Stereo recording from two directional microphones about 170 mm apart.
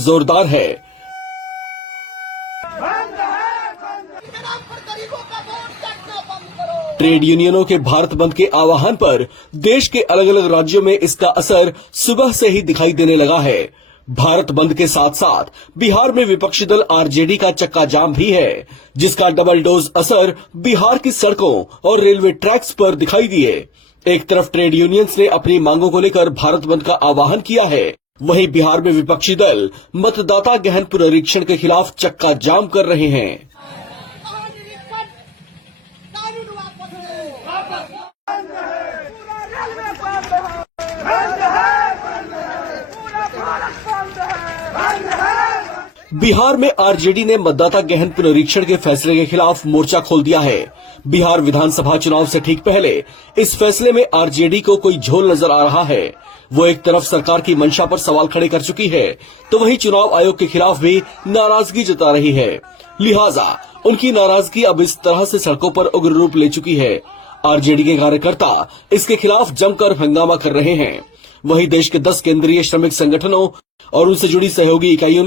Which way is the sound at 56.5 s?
35° left (ahead or behind).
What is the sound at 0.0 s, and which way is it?
Speech, 35° left (ahead or behind).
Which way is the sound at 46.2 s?
40° left (ahead or behind).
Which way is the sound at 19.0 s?
40° left (ahead or behind).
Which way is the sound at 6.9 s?
35° left (ahead or behind).